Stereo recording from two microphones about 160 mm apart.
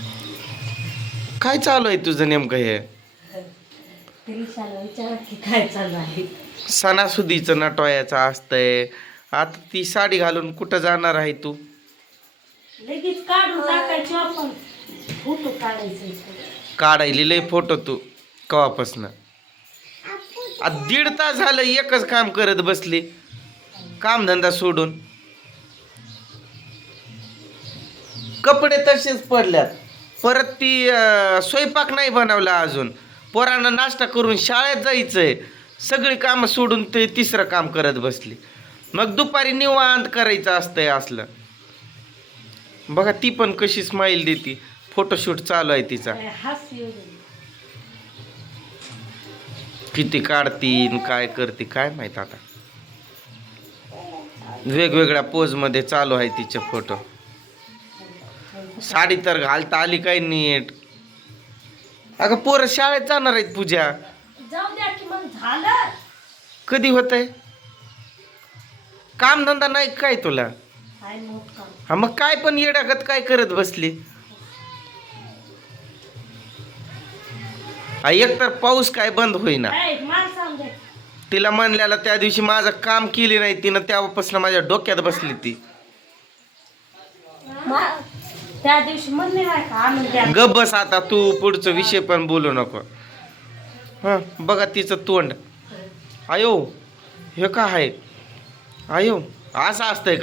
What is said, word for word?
काय चालू आहे तुझं नेमकं हे? काय चालू आहे? सणासुदीचं नटवायचं असतंय. आता ती साडी घालून कुठं जाणार आहे तू? लगेच काढून टाकायची आपण. फोटो काढायचे. काढायले लय फोटो तू कवापासनं. दीड तास झालं एकच काम करत बसली, काम धंदा सोडून. कपडे तसेच पडल्यात. परत ती स्वयंपाक नाही बनवला अजून. पोरांना नाश्ता करून शाळेत जायचंय. सगळी कामं सोडून ते तिसरं काम करत बसली. मग दुपारी निवांत करायचं असतंय असलं. बघा ती पण कशी स्माईल देती. फोटोशूट चालू आहे तिचा. किती काढतीन काय करते काय माहित. आता वेगवेगळ्या पोज मध्ये चालू आहे तिचे फोटो. साडी तर घालता आली काय नीट. अगं पोरं शाळेत जाणार आहेत पूजा. जाऊ द्या की मग. झालं कधी होतंय? काम धंदा नाही काय तुला? हा मग काय पण येड्यागत काय करत बसली. एक तर पाऊस काय बंद होईना. तिला म्हणल्याला त्या दिवशी माझं काम केली नाही तिनं, तेव्हापासून माझ्या डोक्यात बसली ती. त्या दिवशी म्हणले नाही का गप बस आता तू. पुढचा विषय पण बोलू नको. हा बघा तिचं तोंड. आयो हे काय आहे? आयो असं असतंय.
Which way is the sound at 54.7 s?
5° left (ahead or behind).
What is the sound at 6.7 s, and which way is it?
Speech, centre (ahead or behind).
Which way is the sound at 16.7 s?
Centre (ahead or behind).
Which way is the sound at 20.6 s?
Centre (ahead or behind).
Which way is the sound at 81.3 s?
10° left (ahead or behind).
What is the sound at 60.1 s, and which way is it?
Speech, 5° left (ahead or behind).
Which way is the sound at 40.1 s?
10° left (ahead or behind).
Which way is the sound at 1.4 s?
Centre (ahead or behind).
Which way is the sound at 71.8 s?
10° left (ahead or behind).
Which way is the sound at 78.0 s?
10° left (ahead or behind).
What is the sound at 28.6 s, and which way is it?
Speech, 25° left (ahead or behind).